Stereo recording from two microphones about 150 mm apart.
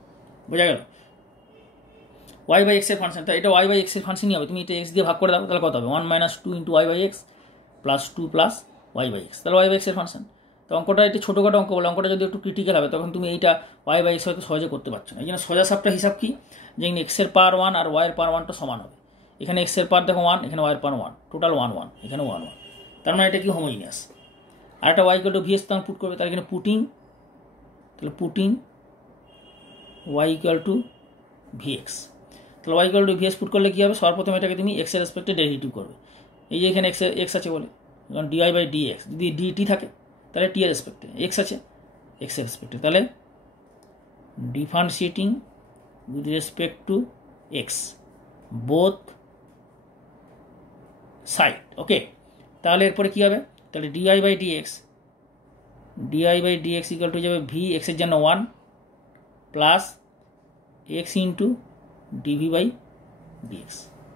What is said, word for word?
বোঝা গেল? Y by এক্সের ফাংশন, তো এটা ওয়াই বাই এক্সের ফাংশনই হবে। তুমি এটা এক্স দিয়ে ভাগ করে দাও, তাহলে কত হবে? One minus two into Y by x plus two plus Y by x, তাহলে ওয়াই বাই এক্সের ফাংশন। তো অঙ্কটা একটু ছোটোখাটো অঙ্ক বলে, অঙ্কটা যদি একটু ক্রিটিক্যাল হবে তখন তুমি এইটা ওয়াই বাই এক্স হয়তো সহজে করতে পারছো না। এই জন্য সোজা সাপটা হিসাব কি, যে এক্সের পাওয়ার ওয়ান আর ওয়াইয়ের পাওয়ার ওয়ানটা সমান হবে। এখানে এক্সের পাওয়ার দেখো ওয়ান, এখানে ওয়াইয়ের power one, total one one, এখানে ওয়ান ওয়ান, তার মানে এটা কি হোমোজিনিয়াস। আর একটা ওয়াই ইকুয়াল টু ভিএস তখন পুট করবে, তাহলে এখানে পুটিং, তাহলে putting Y equal to VX, তাহলে Y equal to VS put করলে কী হবে? সর্বপ্রথম এটাকে তুমি এক্সের রেসপেক্টে ডেরিভেটিভ করবে। এই যে এখানে এক্স এক্স আছে বলে, কারণ ডিওয়াই বাই ডি এক্স, যদি ডিটি থাকে তাহলে টি এর রেসপেক্টে, এক্স আছে এক্স এর রেসপেক্টে, তাহলে differentiating with respect to x both side. ওকে, তাহলে এরপরে কী হবে? তাহলে DI by D x, DI by D x equal to যাবে ভি এক্সের জন্য one plus x into DV by dx.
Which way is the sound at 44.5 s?
50° left (ahead or behind).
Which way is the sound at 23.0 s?
55° left (ahead or behind).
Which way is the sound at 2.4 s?
55° left (ahead or behind).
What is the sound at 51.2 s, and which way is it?
Speech, 45° left (ahead or behind).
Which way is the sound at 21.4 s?
40° left (ahead or behind).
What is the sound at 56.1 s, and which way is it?
Speech, 50° left (ahead or behind).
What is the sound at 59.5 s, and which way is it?
Speech, 50° left (ahead or behind).